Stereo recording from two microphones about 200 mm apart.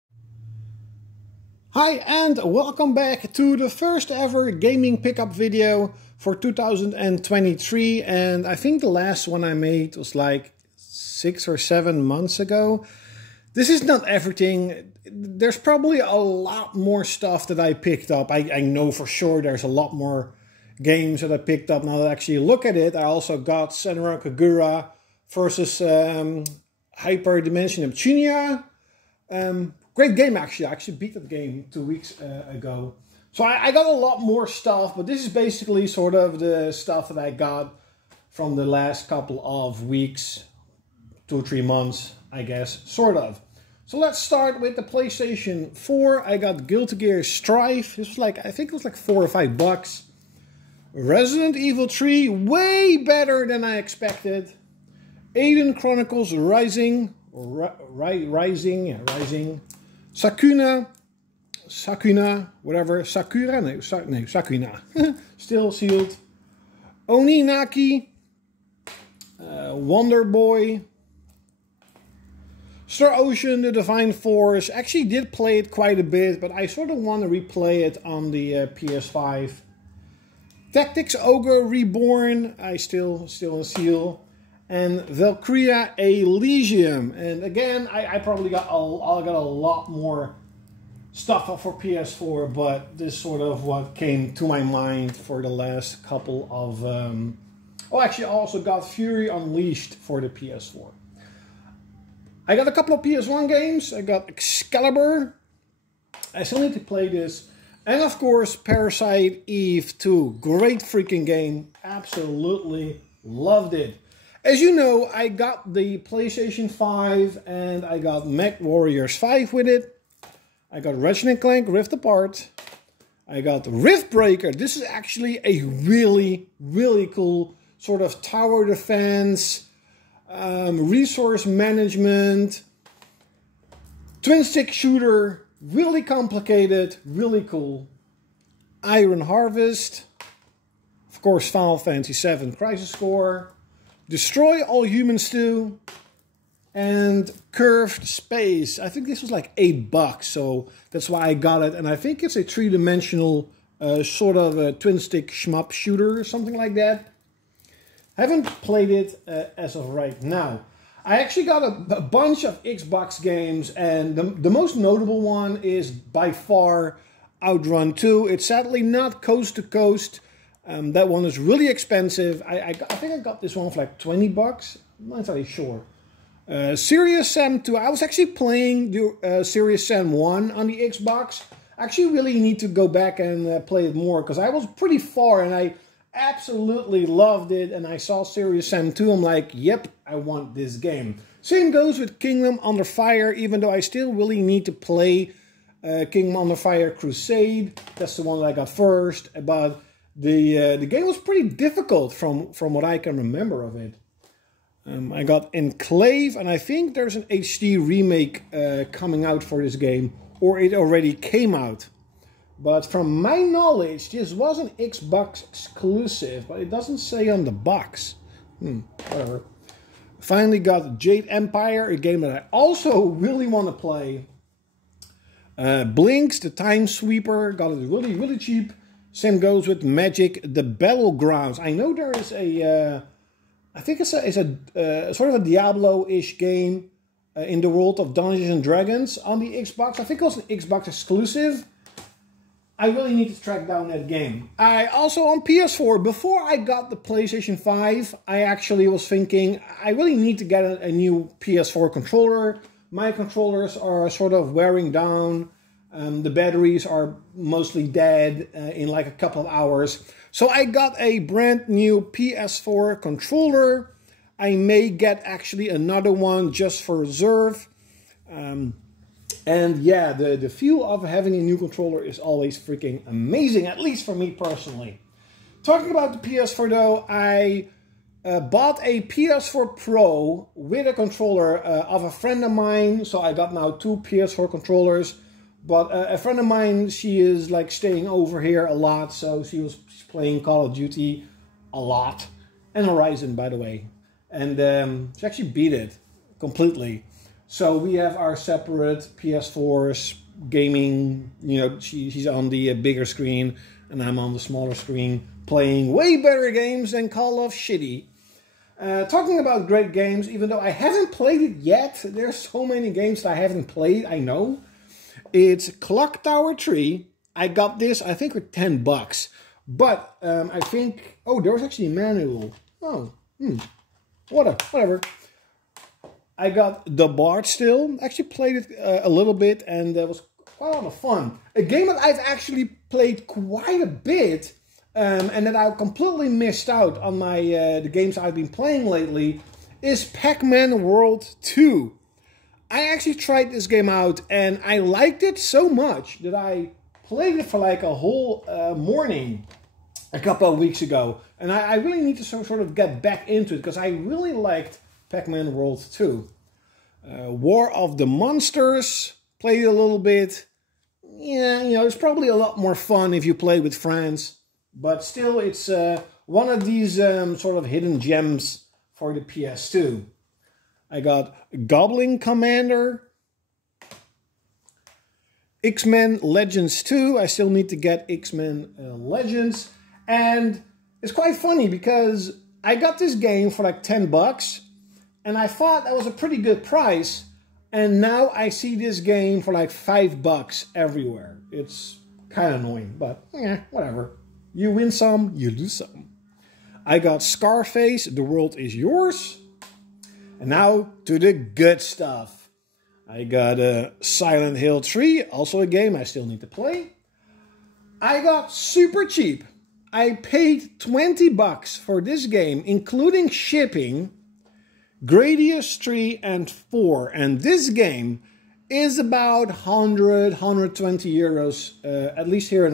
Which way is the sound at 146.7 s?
55° left (ahead or behind).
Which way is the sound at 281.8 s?
55° left (ahead or behind).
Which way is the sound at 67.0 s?
55° left (ahead or behind).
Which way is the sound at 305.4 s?
50° left (ahead or behind).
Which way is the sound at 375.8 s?
55° left (ahead or behind).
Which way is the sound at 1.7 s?
30° left (ahead or behind).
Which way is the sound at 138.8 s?
55° left (ahead or behind).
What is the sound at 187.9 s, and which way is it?
Speech, 50° left (ahead or behind).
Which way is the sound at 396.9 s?
60° left (ahead or behind).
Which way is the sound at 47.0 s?
55° left (ahead or behind).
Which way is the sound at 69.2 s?
50° left (ahead or behind).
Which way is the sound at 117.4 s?
55° left (ahead or behind).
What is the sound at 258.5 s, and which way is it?
Speech, 50° left (ahead or behind).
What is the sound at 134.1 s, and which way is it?
Speech, 50° left (ahead or behind).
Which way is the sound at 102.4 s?
55° left (ahead or behind).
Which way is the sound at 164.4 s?
50° left (ahead or behind).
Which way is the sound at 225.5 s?
60° left (ahead or behind).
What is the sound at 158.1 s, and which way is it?
Speech, 50° left (ahead or behind).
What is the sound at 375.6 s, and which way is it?
Speech, 55° left (ahead or behind).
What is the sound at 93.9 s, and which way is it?
Speech, 45° left (ahead or behind).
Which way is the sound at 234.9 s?
50° left (ahead or behind).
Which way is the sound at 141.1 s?
55° left (ahead or behind).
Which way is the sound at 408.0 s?
55° left (ahead or behind).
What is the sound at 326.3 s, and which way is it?
Speech, 50° left (ahead or behind).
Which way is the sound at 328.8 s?
55° left (ahead or behind).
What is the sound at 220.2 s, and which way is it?
Speech, 55° left (ahead or behind).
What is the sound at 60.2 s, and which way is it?
Speech, 60° left (ahead or behind).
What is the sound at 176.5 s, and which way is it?
Speech, 60° left (ahead or behind).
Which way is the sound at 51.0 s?
55° left (ahead or behind).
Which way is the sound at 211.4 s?
55° left (ahead or behind).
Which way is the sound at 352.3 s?
50° left (ahead or behind).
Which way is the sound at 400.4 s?
55° left (ahead or behind).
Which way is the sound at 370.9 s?
55° left (ahead or behind).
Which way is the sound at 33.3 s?
50° left (ahead or behind).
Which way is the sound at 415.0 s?
45° left (ahead or behind).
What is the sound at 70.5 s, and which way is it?
Speech, 60° left (ahead or behind).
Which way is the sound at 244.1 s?
55° left (ahead or behind).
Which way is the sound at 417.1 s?
50° left (ahead or behind).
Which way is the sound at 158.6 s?
40° left (ahead or behind).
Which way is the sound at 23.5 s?
40° left (ahead or behind).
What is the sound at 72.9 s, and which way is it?
Speech, 55° left (ahead or behind).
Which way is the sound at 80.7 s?
55° left (ahead or behind).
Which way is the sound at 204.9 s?
55° left (ahead or behind).